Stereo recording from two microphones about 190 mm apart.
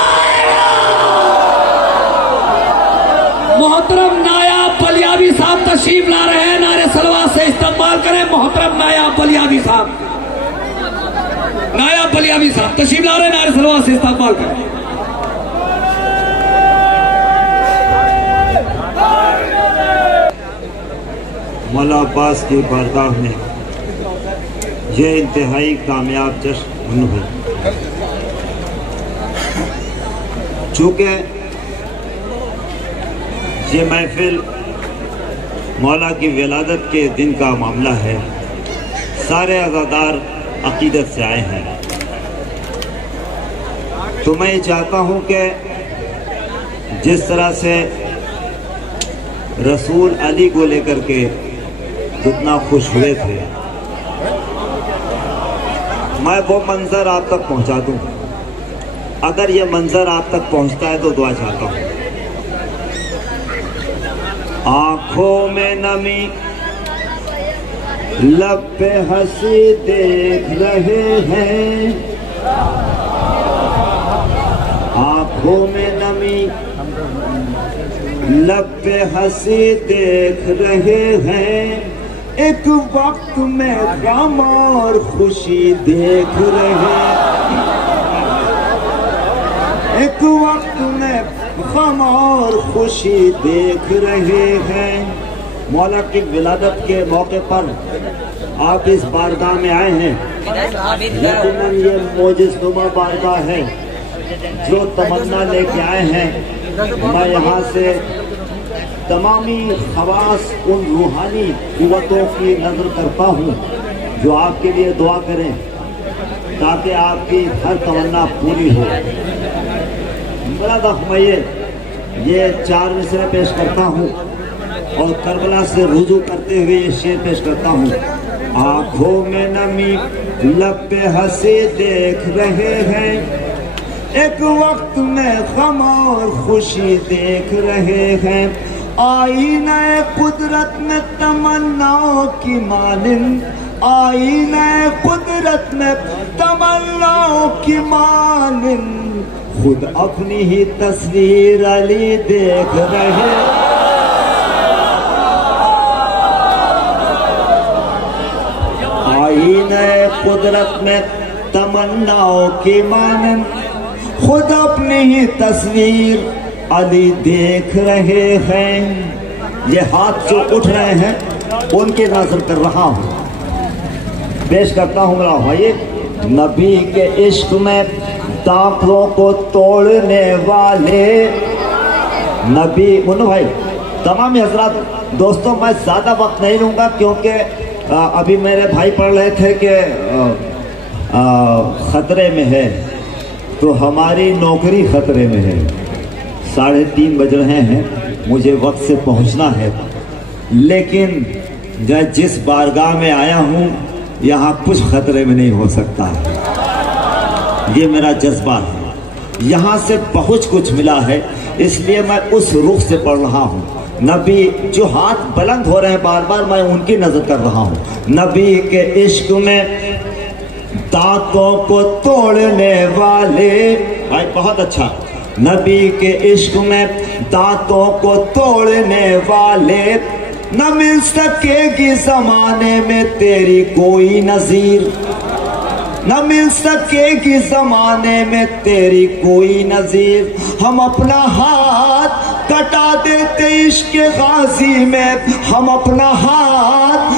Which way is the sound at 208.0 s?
45° left (ahead or behind).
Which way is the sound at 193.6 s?
45° left (ahead or behind).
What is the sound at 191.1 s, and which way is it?
A man's voice, 40° left (ahead or behind).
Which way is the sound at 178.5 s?
35° left (ahead or behind).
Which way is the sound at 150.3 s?
40° left (ahead or behind).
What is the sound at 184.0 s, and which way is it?
A man's voice, 40° left (ahead or behind).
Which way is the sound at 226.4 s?
45° left (ahead or behind).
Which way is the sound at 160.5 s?
50° left (ahead or behind).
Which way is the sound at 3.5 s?
40° left (ahead or behind).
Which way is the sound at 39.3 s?
40° left (ahead or behind).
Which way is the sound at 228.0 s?
45° left (ahead or behind).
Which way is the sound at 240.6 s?
45° left (ahead or behind).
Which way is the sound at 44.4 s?
40° left (ahead or behind).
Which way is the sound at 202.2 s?
45° left (ahead or behind).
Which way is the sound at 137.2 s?
45° left (ahead or behind).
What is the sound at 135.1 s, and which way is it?
Music, 45° left (ahead or behind).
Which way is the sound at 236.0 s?
45° left (ahead or behind).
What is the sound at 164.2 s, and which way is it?
Mantra, 45° left (ahead or behind).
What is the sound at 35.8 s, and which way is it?
A man's voice, 40° left (ahead or behind).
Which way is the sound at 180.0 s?
45° left (ahead or behind).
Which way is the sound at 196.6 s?
45° left (ahead or behind).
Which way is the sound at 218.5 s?
40° left (ahead or behind).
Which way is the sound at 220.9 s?
45° left (ahead or behind).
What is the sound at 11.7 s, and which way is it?
A man's voice, 45° left (ahead or behind).